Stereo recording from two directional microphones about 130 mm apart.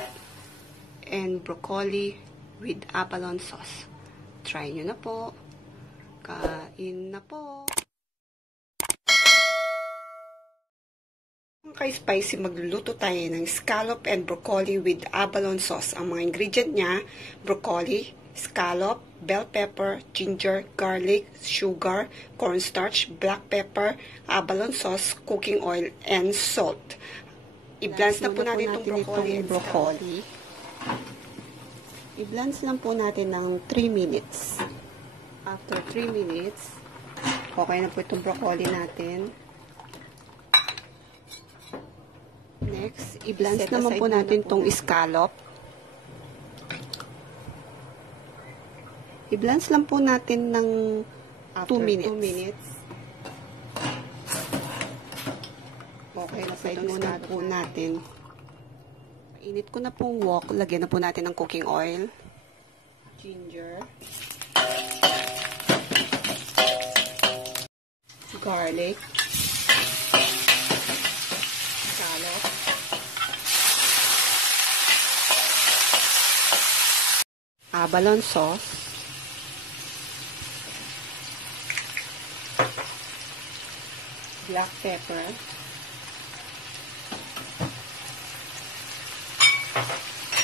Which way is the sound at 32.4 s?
55° right (ahead or behind).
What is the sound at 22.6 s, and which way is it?
Speech, centre (ahead or behind).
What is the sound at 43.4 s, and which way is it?
A woman's voice, 75° right (ahead or behind).